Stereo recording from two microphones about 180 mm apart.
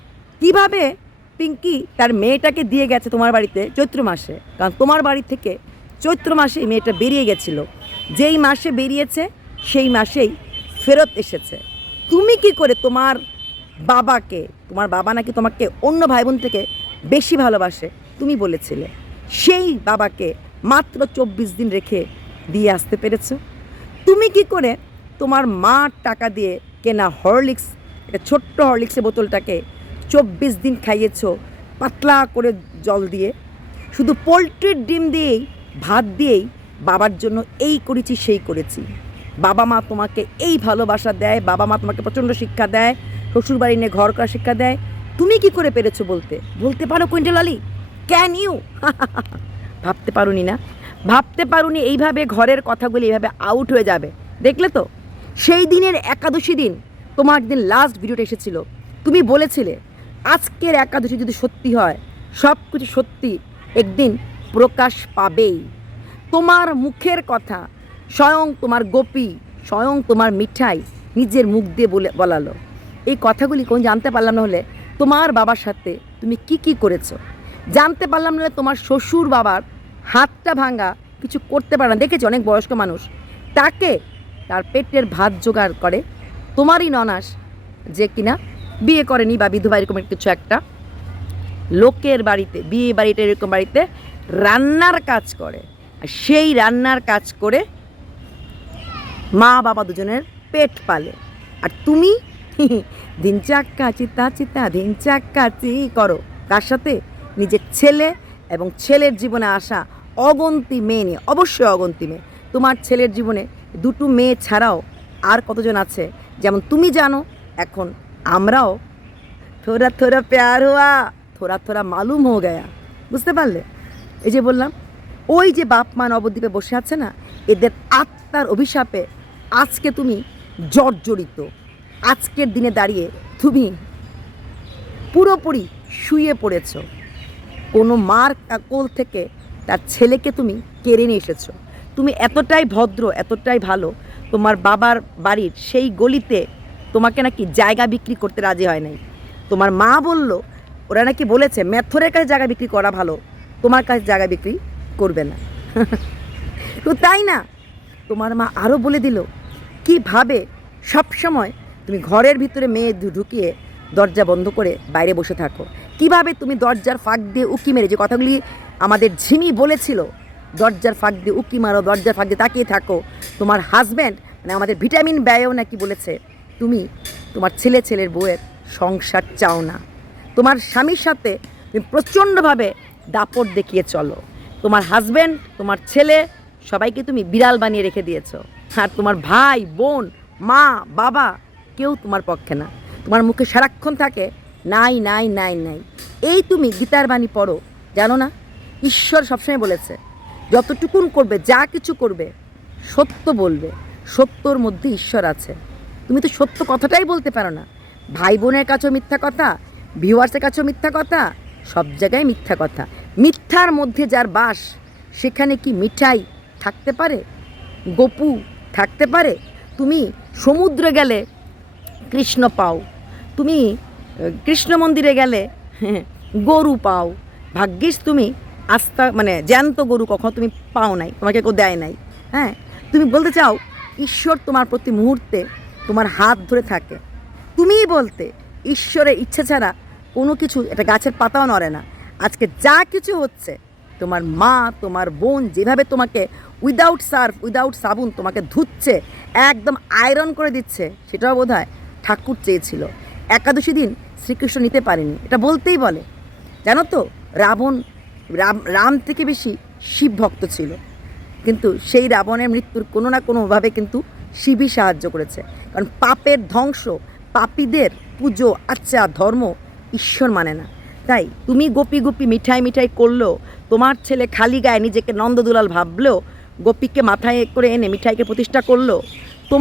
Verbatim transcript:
কিভাবে পিঙ্কি তার মেয়েটাকে দিয়ে গেছে তোমার বাড়িতে চৈত্র মাসে, কারণ তোমার বাড়ি থেকে চৈত্র মাসে এই মেয়েটা বেরিয়ে গেছিলো, যেই মাসে বেরিয়েছে সেই মাসেই ফেরত এসেছে। তুমি কি করে তোমার বাবাকে, তোমার বাবা নাকি তোমাকে অন্য ভাই বোন থেকে বেশি ভালোবাসে তুমি বলেছিলে, সেই বাবাকে মাত্র চব্বিশ দিন রেখে দিয়ে আসতে পেরেছো? তুমি কি করে তোমার মার টাকা দিয়ে কেনা হরলিক্স, এটা ছোট্ট হরলিক্সের বোতলটাকে চব্বিশ দিন খাইয়েছো পাতলা করে জল দিয়ে? শুধু পোলট্রির ডিম দিয়েই ভাত দিয়েই বাবার জন্য এই করেছি সেই করেছি। বাবা মা তোমাকে এই ভালোবাসা দেয়, বাবা মা তোমাকে প্রচণ্ড শিক্ষা দেয়, শ্বশুরবাড়ি নিয়ে ঘর করা শিক্ষা দেয়। তুমি কি করে পেরেছো বলতে? বলতে পারো কুইন্টাল আলী? Can you? ভাবতে পারোনি না, ভাবতে পারোনি এইভাবে ঘরের কথাগুলি এইভাবে আউট হয়ে যাবে। দেখলে তো সেই দিনের একাদশী দিন তোমার একদিন লাস্ট ভিডিওটা এসেছিল, তুমি বলেছিলে আজকের একাদশী যদি সত্যি হয় সব কিছু সত্যি একদিন প্রকাশ পাবেই। তোমার মুখের কথা স্বয়ং তোমার গোপী, স্বয়ং তোমার মিঠাই নিজের মুখ দিয়ে বলে বলালো। এই কথাগুলি কোন জানতে পারলাম না হলে তোমার বাবার সাথে তুমি কি কি করেছো, জানতে পারলাম না তোমার শ্বশুর বাবার হাতটা ভাঙা, কিছু করতে পারে না। দেখেছি অনেক বয়স্ক মানুষ, তাকে তার পেটের ভাত জোগাড় করে তোমারই ননাস, যে কিনা বিয়ে করেনি বা বিধবা এরকম কিছু একটা, লোকের বাড়িতে, বিয়ে বাড়িতে এরকম বাড়িতে রান্নার কাজ করে, আর সেই রান্নার কাজ করে মা বাবা দুজনের পেট পালে। আর তুমি দিন চাক্কা চিতা চিতা দিন চাক্কা চি করো কার সাথে? নিজের ছেলে এবং ছেলের জীবনে আসা অগন্তি মেয়ে নিয়ে। অবশ্যই অগন্তি মেয়ে, তোমার ছেলের জীবনে দুটো মেয়ে ছাড়াও আর কতজন আছে, যেমন তুমি জানো, এখন আমরাও থোড়া থোড়া প্যার হওয়া, থোড়া থোড়া মালুম হয়ে গয়া। বুঝতে পারলে? এই যে বললাম, ওই যে বাপ মা নবদ্বীপে বসে আছে না, এদের আত্মার অভিশাপে আজকে তুমি জর্জরিত। আজকের দিনে দাঁড়িয়ে তুমি পুরোপুরি শুয়ে পড়েছ। কোনো মার কোল থেকে তার ছেলেকে তুমি কেড়ে নিয়ে এসেছো। তুমি এতটাই ভদ্র, এতটাই ভালো, তোমার বাবার বাড়ির সেই গলিতে তোমাকে নাকি জায়গা বিক্রি করতে রাজি হয় নাই। তোমার মা বলল, ওরা নাকি বলেছে মেথরের কাছে জায়গা বিক্রি করা ভালো, তোমার কাছে জায়গা বিক্রি করবে না। তো তাই না, তোমার মা আরও বলে দিল কীভাবে সবসময় তুমি ঘরের ভিতরে মেয়ে ঢুকিয়ে দরজা বন্ধ করে বাইরে বসে থাকো, কিভাবে তুমি দরজার ফাঁক দিয়ে উকি মেরে, যে কথাগুলি আমাদের ঝিমি বলেছিল, দরজার ফাঁক দিয়ে উকি মারো, দরজার ফাঁক দিয়ে তাকিয়ে থাকো। তোমার হাজব্যান্ড মানে আমাদের ভিটামিন ব্যয়ও নাকি বলেছে তুমি তোমার ছেলে ছেলের বউয়ের সংসার চাও না। তোমার স্বামীর সাথে তুমি প্রচণ্ডভাবে দাপট দেখিয়ে চলো। তোমার হাজব্যান্ড, তোমার ছেলে সবাইকে তুমি বিড়াল বানিয়ে রেখে দিয়েছো। আর তোমার ভাই বোন, মা বাবা কেউ তোমার পক্ষে না। তোমার মুখে সারাক্ষণ থাকে নাই নাই নাই নাই। এই তুমি গীতার বাণী পড়ো, জানো না ঈশ্বর সবসময় বলেছে যতটুকুন করবে, যা কিছু করবে সত্য বলবে, সত্যর মধ্যে ঈশ্বর আছে। তুমি তো সত্য কথাটাই বলতে পারো না। ভাই বোনের কাছেও মিথ্যা কথা, ভিউয়ার্সের কাছেও মিথ্যা কথা, সব জায়গায় মিথ্যা কথা। মিথ্যার মধ্যে যার বাস, সেখানে কি মিঠাই থাকতে পারে, গপু থাকতে পারে? তুমি সমুদ্রে গেলে কৃষ্ণ পাও, তুমি কৃষ্ণ মন্দিরে গেলে গরু পাও। ভাগ্যিস তুমি আস্থা মানে জ্যান্ত গরু কখনো তুমি পাও নাই, তোমাকে কেউ দেয় নাই। হ্যাঁ, তুমি বলতে চাও ঈশ্বর তোমার প্রতি মুহূর্তে তোমার হাত ধরে থাকে। তুমিই বলতে ঈশ্বরের ইচ্ছা ছাড়া কোনো কিছু, একটা গাছের পাতাও নড়ে না। আজকে যা কিছু হচ্ছে, তোমার মা, তোমার বোন যেভাবে তোমাকে উইদাউট সার্ফ, উইদাউট সাবুন তোমাকে ধুচ্ছে, একদম আয়রন করে দিচ্ছে, সেটাও বোধ হয় ঠাকুর চেয়েছিল। একাদশী দিন শ্রীকৃষ্ণ নিতে পারেনি, এটা বলতেই বলে। জানো তো, রাবণ রাম রাম থেকে বেশি শিব ভক্ত ছিল, কিন্তু সেই রাবণের মৃত্যুর কোনো না কোনোভাবে কিন্তু শিবই সাহায্য করেছে। কারণ পাপের ধ্বংস, পাপীদের পুজো আচ্ছা ধর্ম ঈশ্বর মানে না। তাই তুমি গোপী গোপী মিঠাই মিঠাই করলেও, তোমার ছেলে খালি গায়ে নিজেকে নন্দদুলাল ভাবলেও, গোপীকে মাথায় করে এনে মিঠাইকে প্রতিষ্ঠা করলো,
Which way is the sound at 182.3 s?
5° left (ahead or behind).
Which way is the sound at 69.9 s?
20° left (ahead or behind).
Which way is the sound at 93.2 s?
5° left (ahead or behind).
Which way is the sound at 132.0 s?
20° left (ahead or behind).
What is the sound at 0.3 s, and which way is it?
A woman's voice, 15° left (ahead or behind).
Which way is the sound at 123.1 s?
10° left (ahead or behind).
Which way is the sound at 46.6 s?
10° left (ahead or behind).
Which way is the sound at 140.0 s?
20° left (ahead or behind).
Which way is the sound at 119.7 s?
15° left (ahead or behind).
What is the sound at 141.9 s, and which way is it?
Speech, 5° left (ahead or behind).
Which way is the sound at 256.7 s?
20° left (ahead or behind).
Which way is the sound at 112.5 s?
20° left (ahead or behind).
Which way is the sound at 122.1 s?
25° left (ahead or behind).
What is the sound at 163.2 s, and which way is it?
Speech, 20° left (ahead or behind).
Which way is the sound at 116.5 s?
25° left (ahead or behind).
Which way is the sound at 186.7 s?
5° left (ahead or behind).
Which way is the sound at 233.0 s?
15° left (ahead or behind).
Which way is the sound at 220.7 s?
10° left (ahead or behind).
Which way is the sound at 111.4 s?
10° left (ahead or behind).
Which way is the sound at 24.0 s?
15° left (ahead or behind).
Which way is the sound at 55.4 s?
20° left (ahead or behind).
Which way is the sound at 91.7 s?
5° left (ahead or behind).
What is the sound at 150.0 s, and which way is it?
A man's voice, 20° left (ahead or behind).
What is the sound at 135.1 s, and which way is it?
Speech, 20° left (ahead or behind).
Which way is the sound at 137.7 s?
20° left (ahead or behind).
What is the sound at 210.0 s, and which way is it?
Speech, 20° left (ahead or behind).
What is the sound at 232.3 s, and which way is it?
Speech, 20° left (ahead or behind).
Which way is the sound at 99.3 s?
10° left (ahead or behind).